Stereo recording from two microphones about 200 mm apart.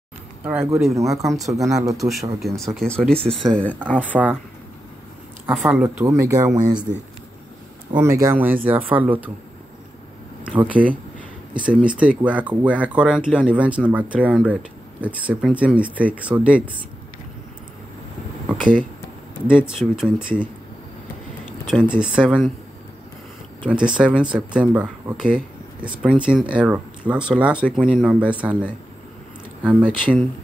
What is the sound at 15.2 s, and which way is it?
Speech, 5° right (ahead or behind).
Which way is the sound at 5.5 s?
5° right (ahead or behind).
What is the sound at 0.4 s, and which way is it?
Speech, 10° right (ahead or behind).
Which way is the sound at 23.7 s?
5° right (ahead or behind).